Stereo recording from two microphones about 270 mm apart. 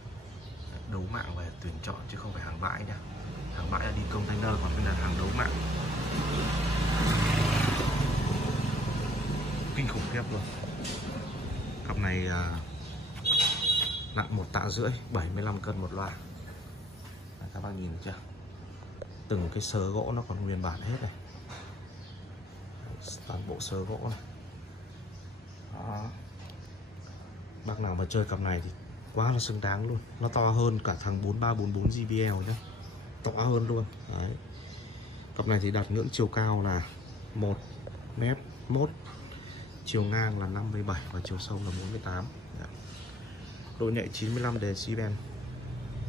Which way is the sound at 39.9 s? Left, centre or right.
Centre.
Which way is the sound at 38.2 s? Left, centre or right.
Centre.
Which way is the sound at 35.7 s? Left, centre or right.
Centre.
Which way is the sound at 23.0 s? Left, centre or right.
Left.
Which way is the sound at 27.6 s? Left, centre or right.
Left.